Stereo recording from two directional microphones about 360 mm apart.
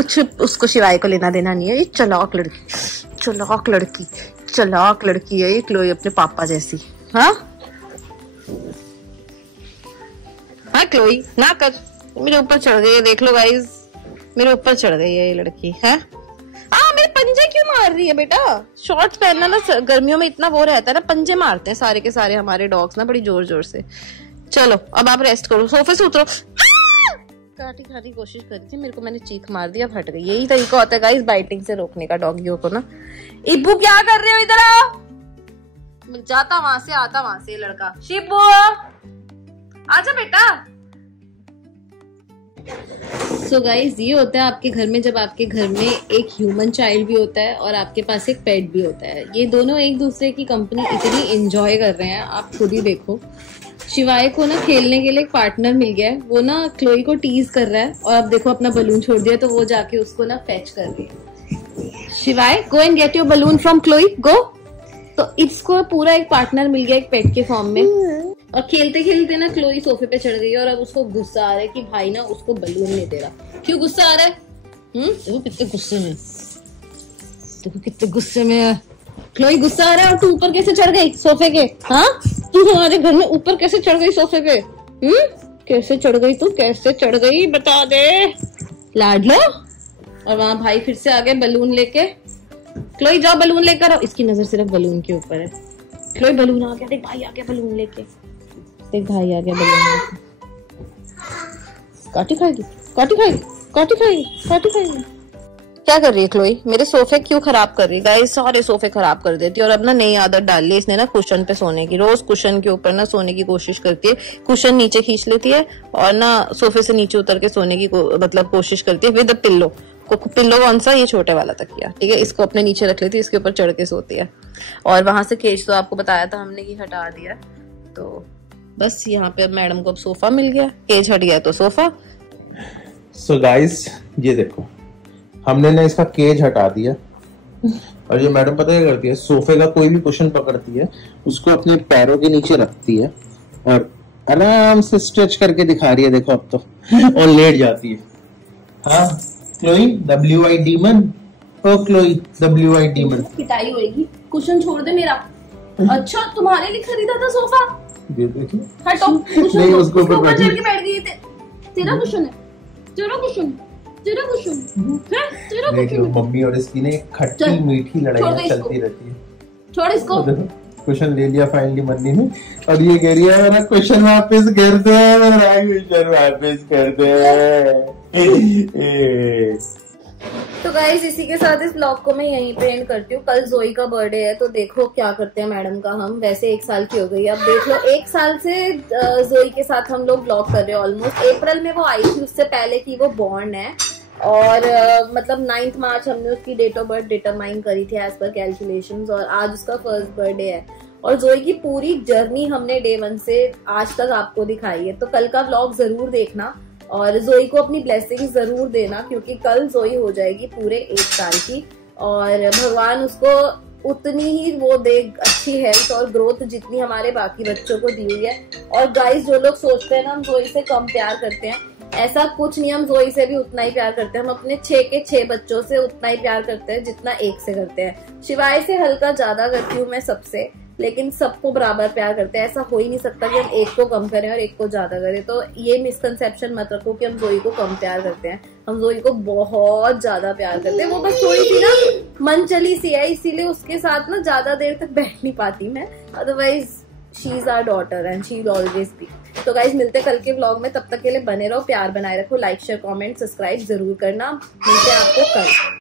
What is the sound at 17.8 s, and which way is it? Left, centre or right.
Speech, right.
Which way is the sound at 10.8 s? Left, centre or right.
Right.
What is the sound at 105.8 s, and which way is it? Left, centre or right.
A woman's voice, centre.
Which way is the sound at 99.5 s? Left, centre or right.
Centre.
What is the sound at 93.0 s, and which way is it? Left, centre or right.
Speech, centre.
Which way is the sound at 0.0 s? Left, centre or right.
Centre.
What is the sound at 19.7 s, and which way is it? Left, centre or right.
A woman's voice, centre.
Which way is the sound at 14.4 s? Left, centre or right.
Right.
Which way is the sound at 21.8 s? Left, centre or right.
Right.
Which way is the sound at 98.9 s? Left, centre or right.
Centre.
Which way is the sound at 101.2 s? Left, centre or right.
Centre.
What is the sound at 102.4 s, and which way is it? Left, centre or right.
Speech, centre.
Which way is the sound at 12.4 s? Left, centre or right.
Right.